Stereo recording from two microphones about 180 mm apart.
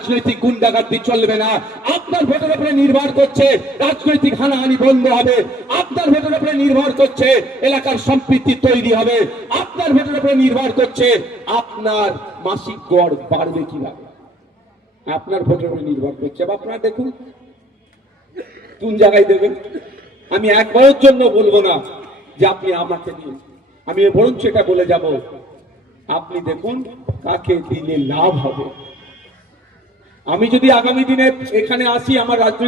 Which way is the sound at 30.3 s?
40° right (ahead or behind).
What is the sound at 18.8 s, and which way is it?
A man's voice, 40° right (ahead or behind).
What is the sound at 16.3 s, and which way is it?
A man's voice, 40° right (ahead or behind).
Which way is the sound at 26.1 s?
45° right (ahead or behind).